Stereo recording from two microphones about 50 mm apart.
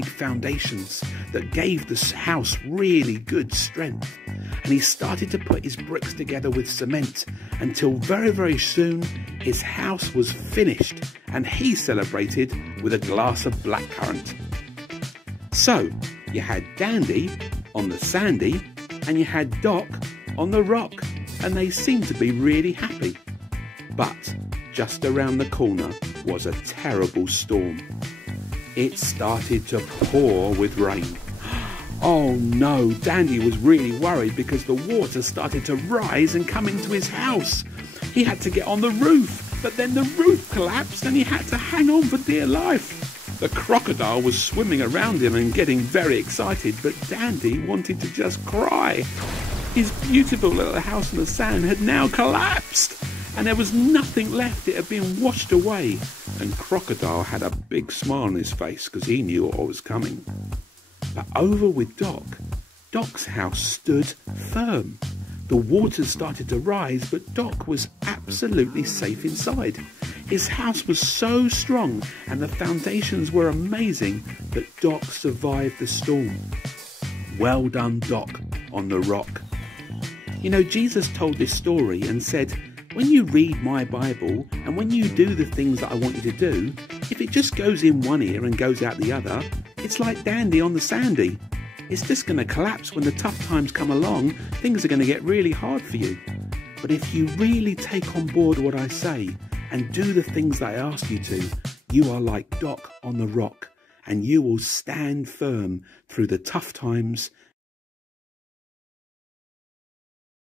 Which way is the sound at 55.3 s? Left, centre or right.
Right.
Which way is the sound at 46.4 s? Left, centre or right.
Right.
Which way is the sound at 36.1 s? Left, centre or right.
Centre.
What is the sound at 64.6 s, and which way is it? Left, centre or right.
Speech, right.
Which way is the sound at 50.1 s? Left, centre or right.
Right.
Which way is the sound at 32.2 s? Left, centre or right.
Centre.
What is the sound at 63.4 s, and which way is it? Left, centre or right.
Speech, centre.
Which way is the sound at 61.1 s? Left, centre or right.
Right.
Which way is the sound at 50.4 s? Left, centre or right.
Right.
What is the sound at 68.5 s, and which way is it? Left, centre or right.
Speech, right.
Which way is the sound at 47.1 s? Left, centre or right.
Centre.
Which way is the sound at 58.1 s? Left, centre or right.
Right.